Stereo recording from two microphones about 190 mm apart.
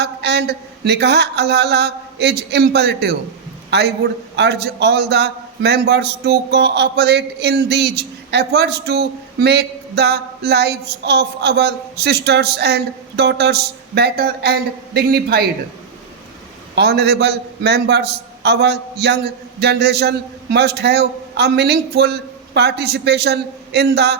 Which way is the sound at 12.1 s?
60° right (ahead or behind).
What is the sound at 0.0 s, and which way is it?
A man's voice, 60° right (ahead or behind).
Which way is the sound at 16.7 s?
60° right (ahead or behind).